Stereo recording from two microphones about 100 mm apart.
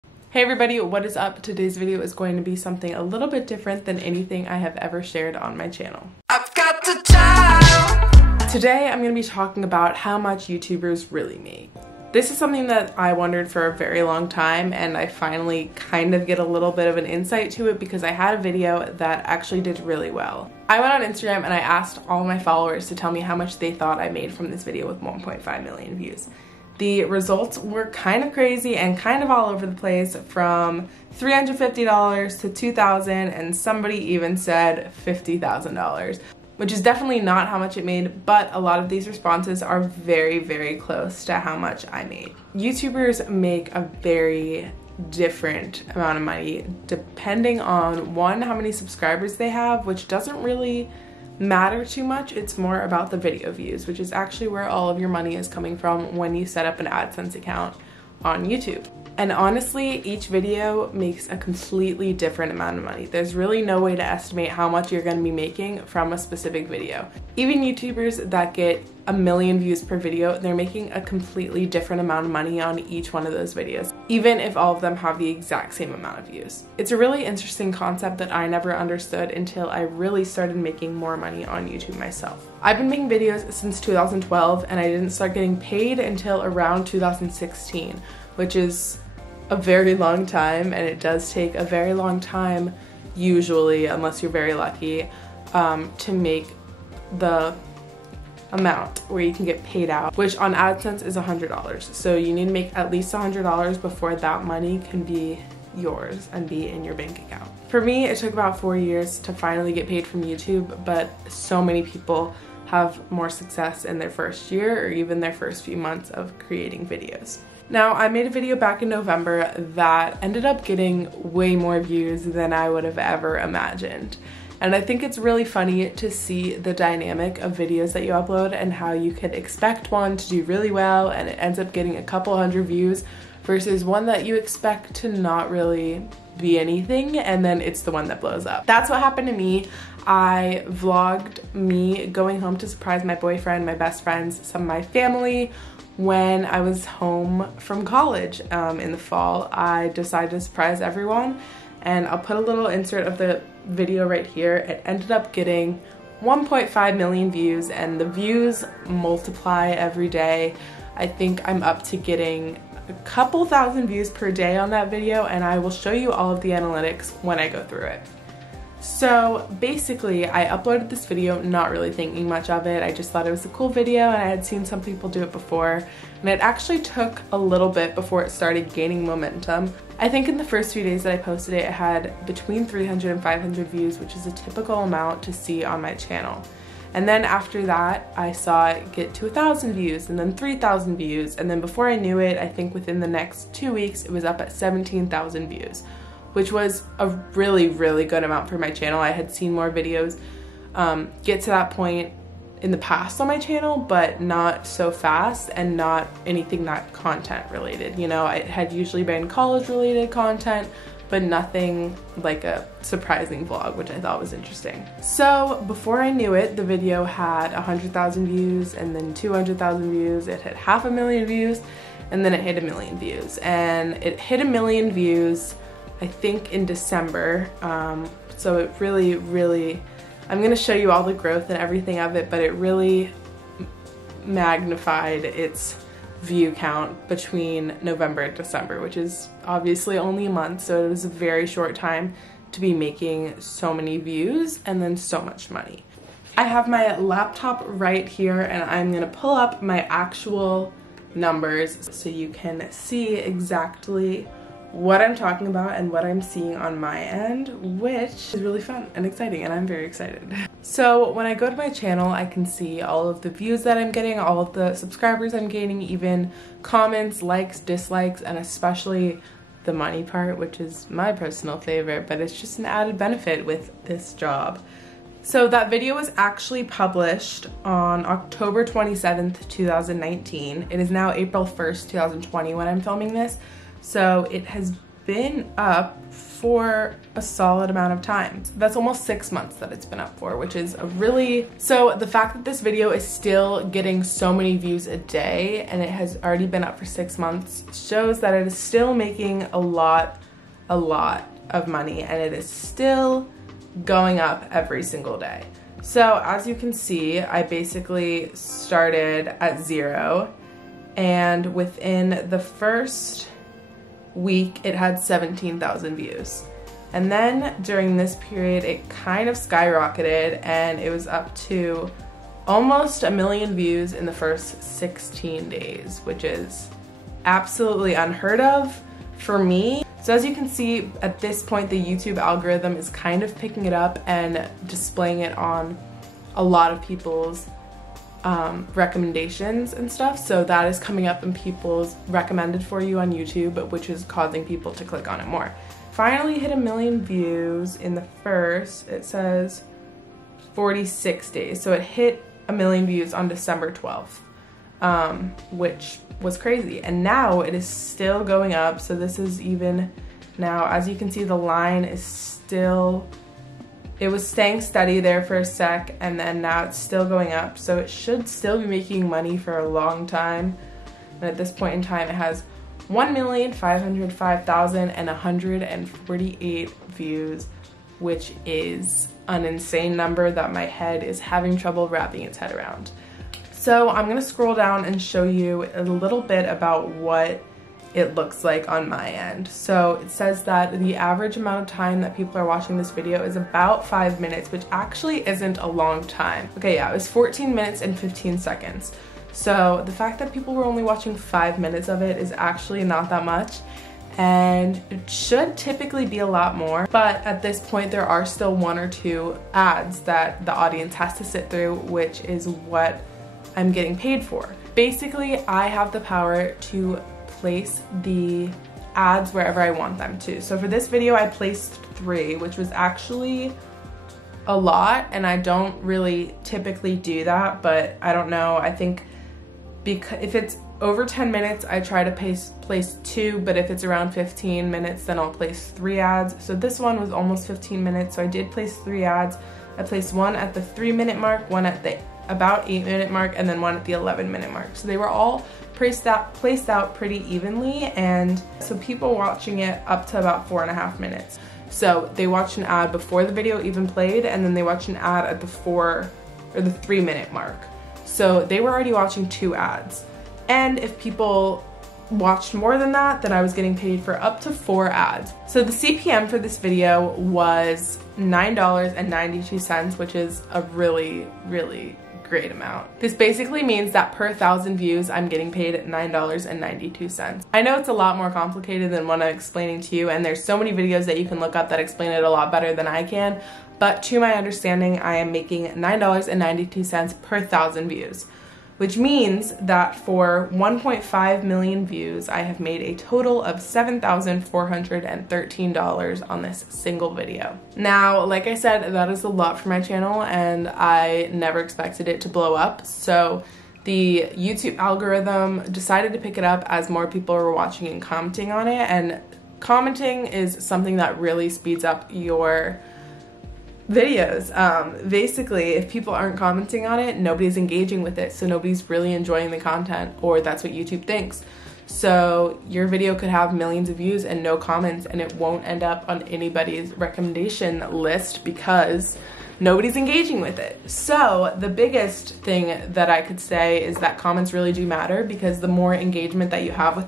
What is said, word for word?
Hey everybody, what is up? Today's video is going to be something a little bit different than anything I have ever shared on my channel. I've got the time. Today I'm going to be talking about how much YouTubers really make. This is something that I wondered for a very long time, and I finally kind of get a little bit of an insight to it because I had a video that actually did really well. I went on Instagram and I asked all my followers to tell me how much they thought I made from this video with one point five million views. The results were kind of crazy and kind of all over the place, from three hundred fifty dollars to two thousand dollars, and somebody even said fifty thousand dollars, which is definitely not how much it made, but a lot of these responses are very, very close to how much I made. YouTubers make a very different amount of money depending on, one, how many subscribers they have, which doesn't really matter too much. It's more about the video views, which is actually where all of your money is coming from when you set up an AdSense account on YouTube. And honestly, each video makes a completely different amount of money. There's really no way to estimate how much you're going to be making from a specific video. Even YouTubers that get a million views per video, they're making a completely different amount of money on each one of those videos, even if all of them have the exact same amount of views. It's a really interesting concept that I never understood until I really started making more money on YouTube myself. I've been making videos since two thousand twelve, and I didn't start getting paid until around two thousand sixteen, which is a very long time, and it does take a very long time, usually, unless you're very lucky, um, to make the amount where you can get paid out, which on AdSense is one hundred dollars. So you need to make at least one hundred dollars before that money can be yours and be in your bank account. For me, it took about four years to finally get paid from YouTube, but so many people have more success in their first year or even their first few months of creating videos. Now, I made a video back in November that ended up getting way more views than I would have ever imagined. And I think it's really funny to see the dynamic of videos that you upload and how you could expect one to do really well and it ends up getting a couple hundred views versus one that you expect to not really be anything, and then it's the one that blows up. That's what happened to me. I vlogged me going home to surprise my boyfriend, my best friends, some of my family. When I was home from college um, in the fall, I decided to surprise everyone, and I'll put a little insert of the video right here. It ended up getting one point five million views, and the views multiply every day. I think I'm up to getting a couple thousand views per day on that video, and I will show you all of the analytics when I go through it. So basically, I uploaded this video not really thinking much of it. I just thought it was a cool video and I had seen some people do it before, and it actually took a little bit before it started gaining momentum. I think in the first few days that I posted it, it had between three hundred and five hundred views, which is a typical amount to see on my channel. And then after that, I saw it get to one thousand views, and then three thousand views, and then before I knew it, I think within the next two weeks, it was up at seventeen thousand views, which was a really, really good amount for my channel. I had seen more videos um, get to that point in the past on my channel, but not so fast and not anything that content related. You know, it had usually been college related content, but nothing like a surprising vlog, which I thought was interesting. So before I knew it, the video had one hundred thousand views, and then two hundred thousand views. It hit half a million views, and then it hit a million views. And it hit a million views, I think in December, um, so it really, really, I'm gonna show you all the growth and everything of it, but it really magnified its view count between November and December, which is obviously only a month, so it was a very short time to be making so many views and then so much money. I have my laptop right here, and I'm gonna pull up my actual numbers so you can see exactly what I'm talking about and what I'm seeing on my end, which is really fun and exciting, and I'm very excited. So when I go to my channel, I can see all of the views that I'm getting, all of the subscribers I'm gaining, even comments, likes, dislikes, and especially the money part, which is my personal favorite, but it's just an added benefit with this job. So that video was actually published on October twenty-seventh, two thousand nineteen. It is now April first, two thousand twenty when I'm filming this. So it has been up for a solid amount of time. That's almost six months that it's been up for, which is a really, so the fact that this video is still getting so many views a day and it has already been up for six months shows that it is still making a lot, a lot of money, and it is still going up every single day. So as you can see, I basically started at zero, and within the first week it had seventeen thousand views, and then during this period it kind of skyrocketed and it was up to almost a million views in the first sixteen days, which is absolutely unheard of for me. So as you can see, at this point the YouTube algorithm is kind of picking it up and displaying it on a lot of people's Um, recommendations and stuff, so that is coming up in people's recommended for you on YouTube, which is causing people to click on it more. Finally hit a million views in the first, it says forty-six days, so it hit a million views on December twelfth, um, which was crazy, and now it is still going up. So this is even now, as you can see, the line is still, it was staying steady there for a sec, and then now it's still going up, so it should still be making money for a long time. And at this point in time it has one million five hundred five thousand one hundred forty-eight views, which is an insane number that my head is having trouble wrapping its head around. So I'm gonna scroll down and show you a little bit about what it looks like on my end. So it says that the average amount of time that people are watching this video is about five minutes, which actually isn't a long time. Okay, yeah, it was fourteen minutes and fifteen seconds. So the fact that people were only watching five minutes of it is actually not that much, and it should typically be a lot more. But at this point there are still one or two ads that the audience has to sit through, which is what I'm getting paid for. Basically, I have the power to place the ads wherever I want them to. So for this video I placed three, which was actually a lot, and I don't really typically do that, but I don't know, I think because if it's over ten minutes I try to place, place two, but if it's around fifteen minutes then I'll place three ads. So this one was almost fifteen minutes, so I did place three ads. I placed one at the three minute mark, one at the about eight minute mark, and then one at the eleven minute mark. So they were all placed out, placed out pretty evenly, and so people watching it up to about four and a half minutes. So they watched an ad before the video even played, and then they watched an ad at the four or the three minute mark. So they were already watching two ads. And if people watched more than that, then I was getting paid for up to four ads. So the C P M for this video was nine dollars and ninety-two cents, which is a really, really great amount. This basically means that per thousand views I'm getting paid at nine dollars and ninety-two cents. I know it's a lot more complicated than what I'm explaining to you, and there's so many videos that you can look up that explain it a lot better than I can, but to my understanding I am making nine dollars and ninety-two cents per thousand views, which means that for one point five million views I have made a total of seven thousand four hundred thirteen dollars on this single video. Now, like I said, that is a lot for my channel, and I never expected it to blow up. So the YouTube algorithm decided to pick it up as more people were watching and commenting on it, and commenting is something that really speeds up your videos. Um, basically, if people aren't commenting on it, nobody's engaging with it, so nobody's really enjoying the content, or that's what YouTube thinks. So your video could have millions of views and no comments, and it won't end up on anybody's recommendation list because nobody's engaging with it. So the biggest thing that I could say is that comments really do matter, because the more engagement that you have with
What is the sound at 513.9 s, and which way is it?
A woman's voice, 5° left (ahead or behind).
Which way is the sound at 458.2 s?
10° left (ahead or behind).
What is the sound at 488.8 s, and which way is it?
Speech, 5° left (ahead or behind).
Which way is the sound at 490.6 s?
10° left (ahead or behind).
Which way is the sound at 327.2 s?
5° left (ahead or behind).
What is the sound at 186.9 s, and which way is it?
A woman's voice, 10° left (ahead or behind).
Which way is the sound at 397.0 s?
10° left (ahead or behind).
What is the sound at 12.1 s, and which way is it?
Speech, 5° left (ahead or behind).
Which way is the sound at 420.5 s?
15° left (ahead or behind).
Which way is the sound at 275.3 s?
5° left (ahead or behind).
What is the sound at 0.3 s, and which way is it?
Speech, 10° left (ahead or behind).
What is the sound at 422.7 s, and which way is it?
A woman's voice, 10° left (ahead or behind).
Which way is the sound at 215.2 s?
10° left (ahead or behind).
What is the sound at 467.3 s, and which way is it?
A woman's voice, 5° left (ahead or behind).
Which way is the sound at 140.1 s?
5° left (ahead or behind).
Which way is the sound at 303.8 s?
10° left (ahead or behind).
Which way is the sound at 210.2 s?
5° left (ahead or behind).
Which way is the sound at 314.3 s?
10° left (ahead or behind).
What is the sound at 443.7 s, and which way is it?
Speech, 10° left (ahead or behind).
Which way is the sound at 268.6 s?
15° left (ahead or behind).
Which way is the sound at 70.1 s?
5° left (ahead or behind).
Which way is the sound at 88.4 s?
5° left (ahead or behind).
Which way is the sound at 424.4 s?
10° left (ahead or behind).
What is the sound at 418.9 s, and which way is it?
Speech, 10° left (ahead or behind).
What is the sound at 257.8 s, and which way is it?
Speech, 5° left (ahead or behind).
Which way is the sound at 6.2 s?
Centre (ahead or behind).